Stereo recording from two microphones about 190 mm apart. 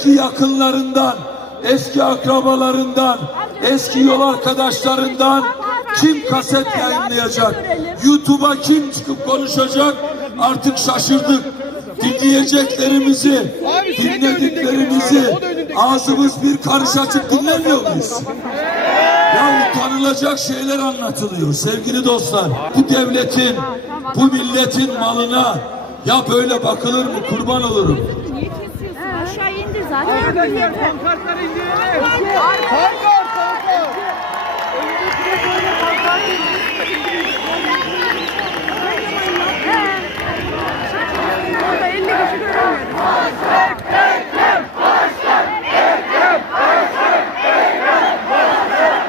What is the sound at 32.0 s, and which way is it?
Run, 30° left (ahead or behind).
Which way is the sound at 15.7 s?
15° left (ahead or behind).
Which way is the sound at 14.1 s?
60° left (ahead or behind).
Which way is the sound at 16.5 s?
20° left (ahead or behind).